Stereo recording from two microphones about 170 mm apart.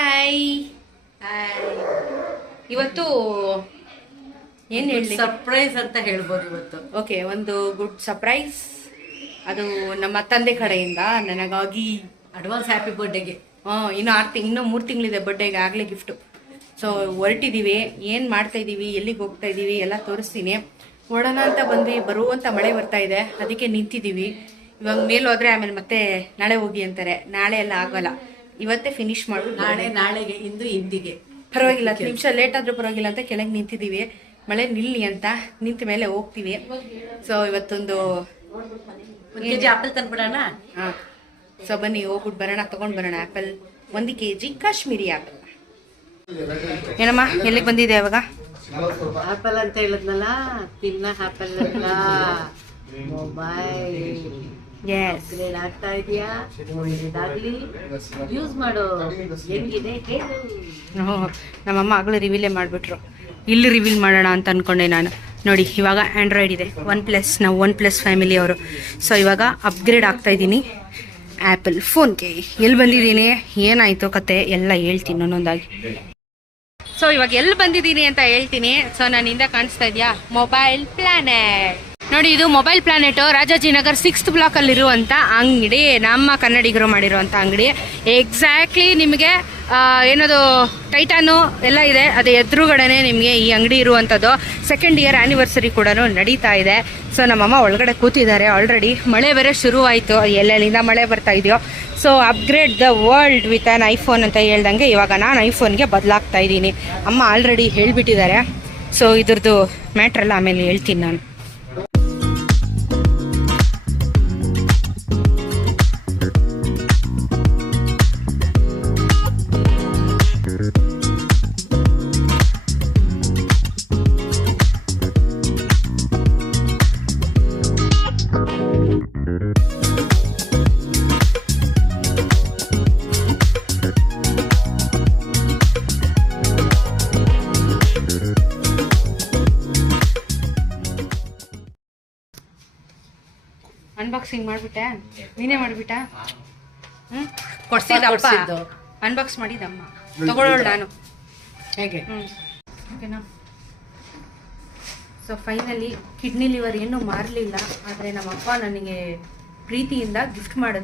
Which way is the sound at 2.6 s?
Centre (ahead or behind).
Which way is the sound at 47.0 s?
Centre (ahead or behind).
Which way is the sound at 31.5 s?
10° right (ahead or behind).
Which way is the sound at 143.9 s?
Centre (ahead or behind).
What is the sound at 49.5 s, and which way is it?
Speech, 30° right (ahead or behind).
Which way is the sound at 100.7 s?
15° right (ahead or behind).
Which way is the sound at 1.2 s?
25° left (ahead or behind).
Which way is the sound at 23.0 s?
10° right (ahead or behind).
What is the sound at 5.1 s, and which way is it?
A woman's voice, 25° left (ahead or behind).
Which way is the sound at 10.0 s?
10° right (ahead or behind).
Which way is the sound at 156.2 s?
Centre (ahead or behind).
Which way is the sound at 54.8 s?
5° right (ahead or behind).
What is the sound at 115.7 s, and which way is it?
Music, centre (ahead or behind).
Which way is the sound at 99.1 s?
5° left (ahead or behind).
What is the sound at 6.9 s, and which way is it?
A woman's voice, 10° right (ahead or behind).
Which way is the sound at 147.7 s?
5° left (ahead or behind).